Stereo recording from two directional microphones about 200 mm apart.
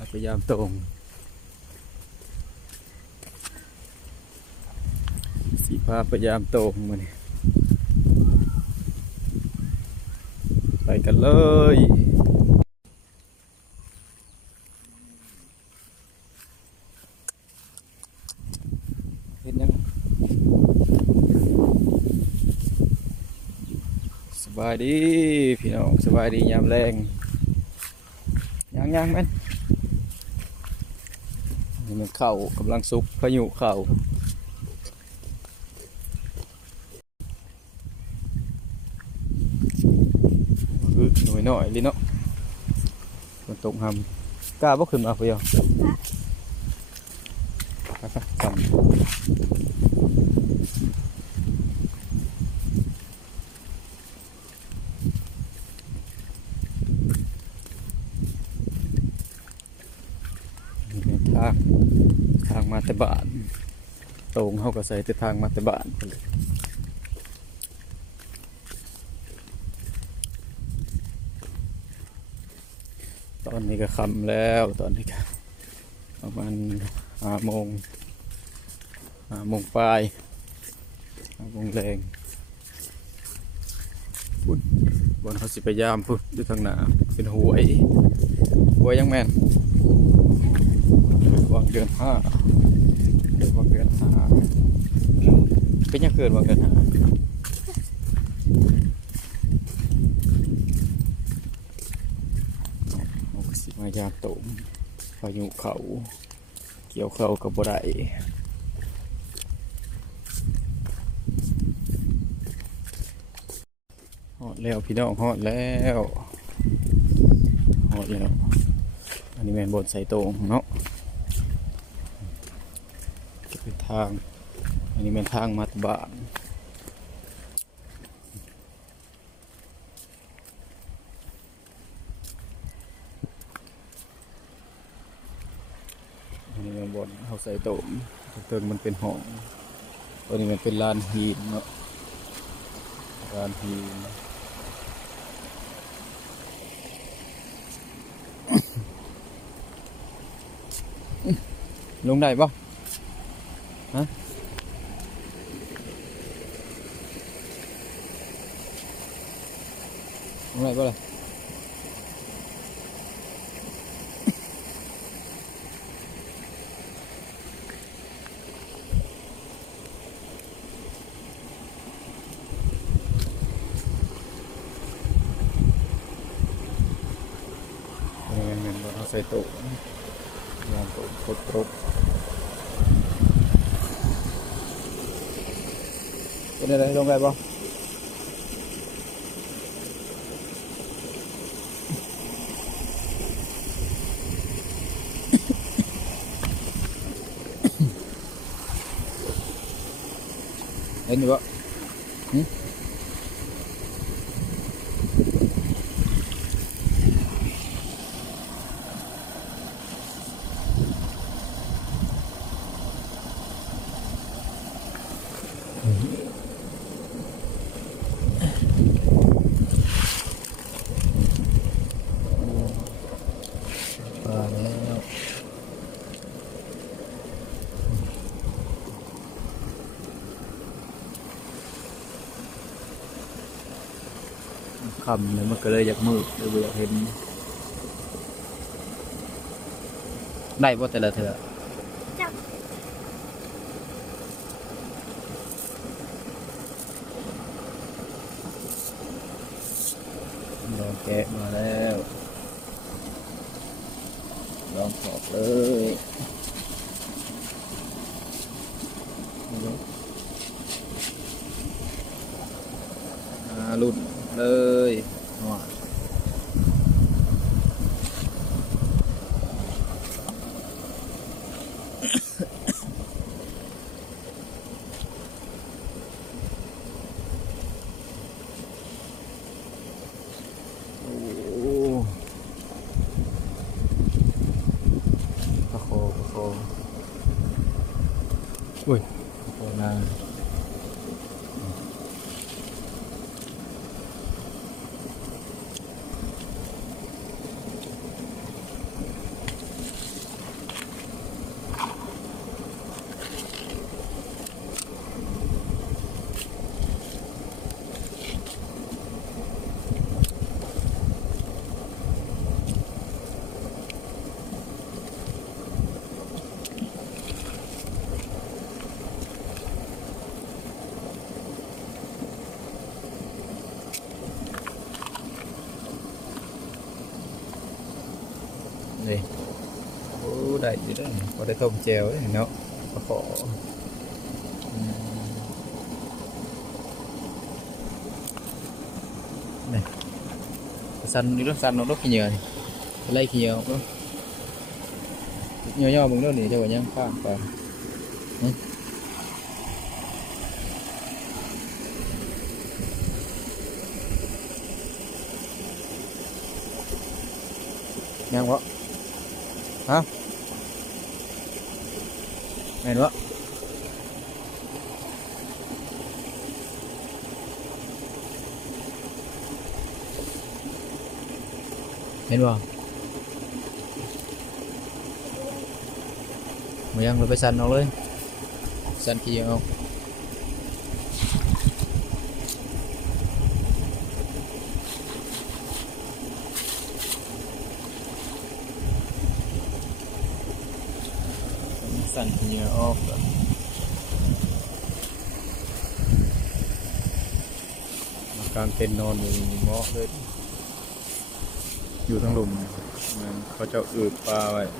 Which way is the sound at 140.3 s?
20° left (ahead or behind).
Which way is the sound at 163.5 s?
45° left (ahead or behind).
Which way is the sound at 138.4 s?
10° right (ahead or behind).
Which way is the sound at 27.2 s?
10° left (ahead or behind).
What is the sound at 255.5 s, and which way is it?
Bird, 25° left (ahead or behind).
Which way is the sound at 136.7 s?
5° left (ahead or behind).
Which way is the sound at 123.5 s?
5° left (ahead or behind).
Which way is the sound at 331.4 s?
15° left (ahead or behind).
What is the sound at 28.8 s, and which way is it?
Speech, 10° left (ahead or behind).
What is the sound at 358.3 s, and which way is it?
Speech, 15° left (ahead or behind).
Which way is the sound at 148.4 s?
15° left (ahead or behind).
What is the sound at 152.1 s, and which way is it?
Speech, 10° left (ahead or behind).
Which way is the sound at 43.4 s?
5° left (ahead or behind).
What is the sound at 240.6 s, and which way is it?
Speech, 5° left (ahead or behind).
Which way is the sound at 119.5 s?
5° left (ahead or behind).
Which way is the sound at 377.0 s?
20° left (ahead or behind).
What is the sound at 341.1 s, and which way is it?
Speech, 10° left (ahead or behind).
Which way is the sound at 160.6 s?
25° left (ahead or behind).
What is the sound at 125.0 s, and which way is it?
Speech, 5° left (ahead or behind).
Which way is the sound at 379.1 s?
25° left (ahead or behind).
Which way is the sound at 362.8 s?
15° left (ahead or behind).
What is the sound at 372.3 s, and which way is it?
Speech, 30° left (ahead or behind).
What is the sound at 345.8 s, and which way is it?
Speech, 35° left (ahead or behind).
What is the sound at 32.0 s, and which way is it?
Speech, 15° left (ahead or behind).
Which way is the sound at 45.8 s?
15° right (ahead or behind).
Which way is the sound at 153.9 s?
10° left (ahead or behind).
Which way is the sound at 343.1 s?
25° left (ahead or behind).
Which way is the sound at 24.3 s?
Centre (ahead or behind).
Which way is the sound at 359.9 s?
15° left (ahead or behind).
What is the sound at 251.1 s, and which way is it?
Vehicle, 15° left (ahead or behind).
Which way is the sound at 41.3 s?
5° left (ahead or behind).